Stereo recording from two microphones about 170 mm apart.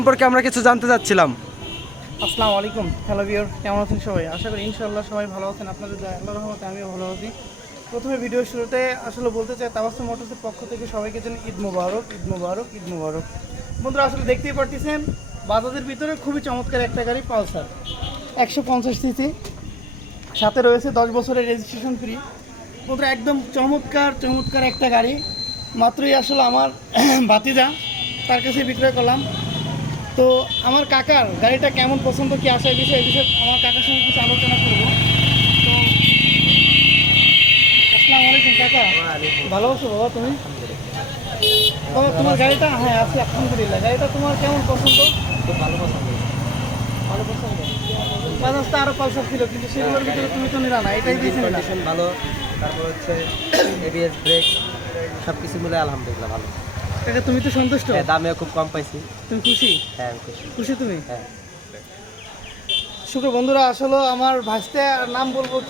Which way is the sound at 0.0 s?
5° left (ahead or behind).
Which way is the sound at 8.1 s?
5° right (ahead or behind).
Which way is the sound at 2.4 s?
15° right (ahead or behind).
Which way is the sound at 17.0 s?
25° left (ahead or behind).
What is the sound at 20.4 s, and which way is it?
Speech, 20° left (ahead or behind).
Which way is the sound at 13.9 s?
5° right (ahead or behind).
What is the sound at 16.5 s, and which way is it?
Speech, 10° left (ahead or behind).